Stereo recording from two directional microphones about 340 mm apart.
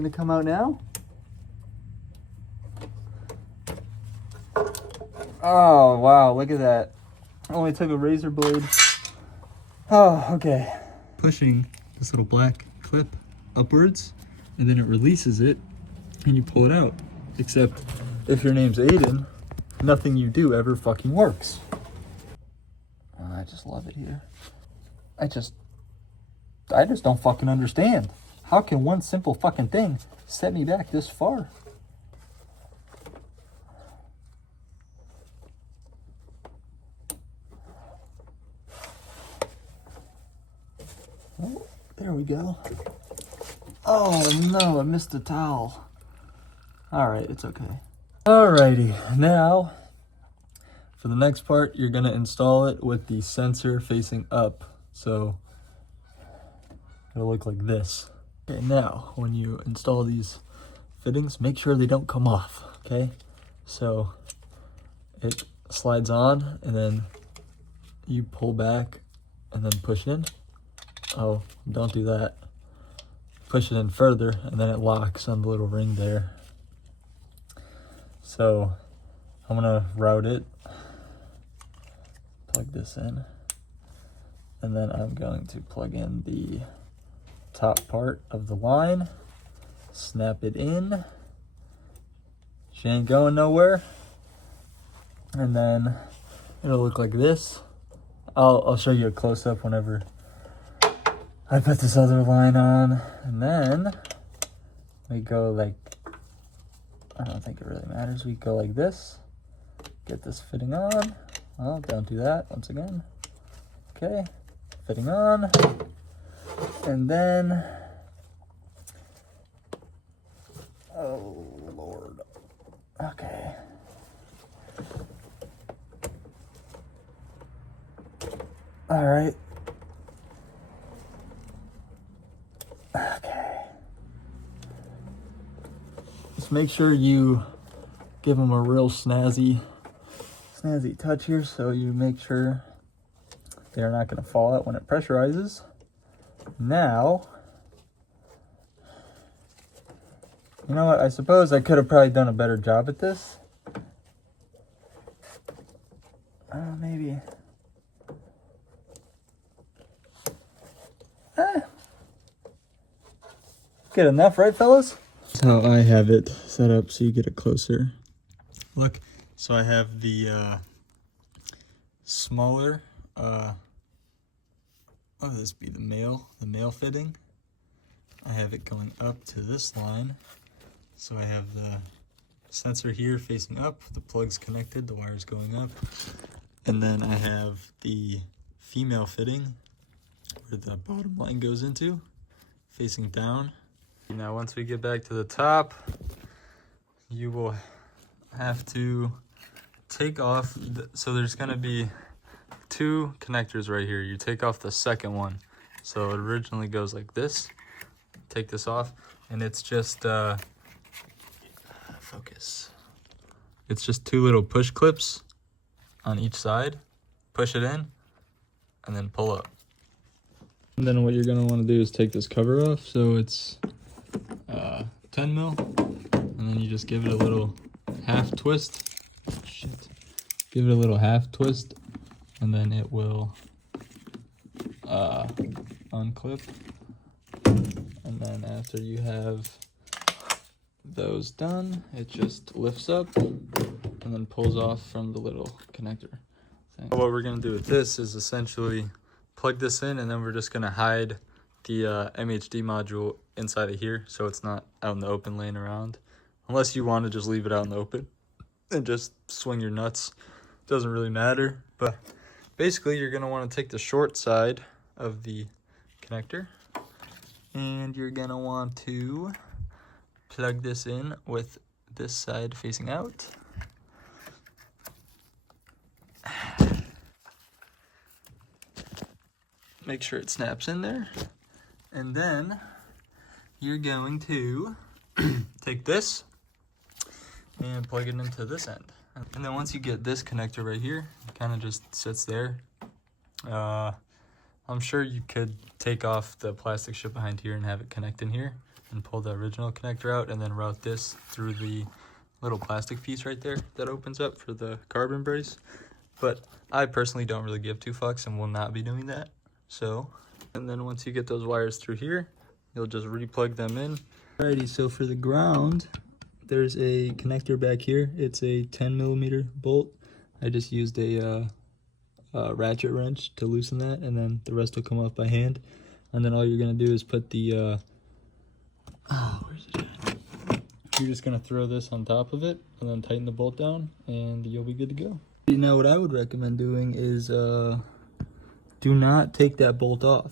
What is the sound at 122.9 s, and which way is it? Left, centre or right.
Speech, centre.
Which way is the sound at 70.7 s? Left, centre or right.
Centre.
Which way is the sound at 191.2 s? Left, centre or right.
Centre.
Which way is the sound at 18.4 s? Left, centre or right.
Centre.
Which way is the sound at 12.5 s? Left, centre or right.
Left.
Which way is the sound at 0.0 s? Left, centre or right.
Centre.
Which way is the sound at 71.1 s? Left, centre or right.
Centre.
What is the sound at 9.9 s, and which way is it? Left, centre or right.
Speech, centre.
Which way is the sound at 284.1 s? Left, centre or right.
Centre.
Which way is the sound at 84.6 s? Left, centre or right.
Centre.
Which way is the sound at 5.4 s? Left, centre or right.
Centre.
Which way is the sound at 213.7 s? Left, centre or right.
Centre.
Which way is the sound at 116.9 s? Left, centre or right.
Centre.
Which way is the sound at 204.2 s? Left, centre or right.
Centre.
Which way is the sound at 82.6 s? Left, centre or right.
Centre.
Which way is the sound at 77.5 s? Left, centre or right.
Centre.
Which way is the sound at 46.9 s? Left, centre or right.
Centre.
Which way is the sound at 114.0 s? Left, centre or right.
Centre.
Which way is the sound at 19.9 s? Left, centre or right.
Centre.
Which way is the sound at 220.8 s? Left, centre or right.
Centre.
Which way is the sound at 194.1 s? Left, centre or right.
Centre.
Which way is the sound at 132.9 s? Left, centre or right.
Centre.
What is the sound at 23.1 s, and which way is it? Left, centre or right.
Speech, centre.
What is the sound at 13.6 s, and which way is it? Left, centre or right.
Speech, left.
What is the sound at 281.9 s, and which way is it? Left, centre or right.
Speech, centre.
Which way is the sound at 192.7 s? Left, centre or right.
Centre.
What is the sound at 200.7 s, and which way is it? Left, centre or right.
Speech, centre.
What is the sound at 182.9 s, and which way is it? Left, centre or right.
Speech, left.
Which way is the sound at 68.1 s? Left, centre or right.
Centre.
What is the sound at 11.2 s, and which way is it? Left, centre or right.
Speech, left.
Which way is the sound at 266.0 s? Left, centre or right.
Centre.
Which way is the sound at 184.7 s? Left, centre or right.
Left.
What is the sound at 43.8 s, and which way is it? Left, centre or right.
Speech, centre.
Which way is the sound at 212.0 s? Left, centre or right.
Centre.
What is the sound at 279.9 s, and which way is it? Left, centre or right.
Speech, centre.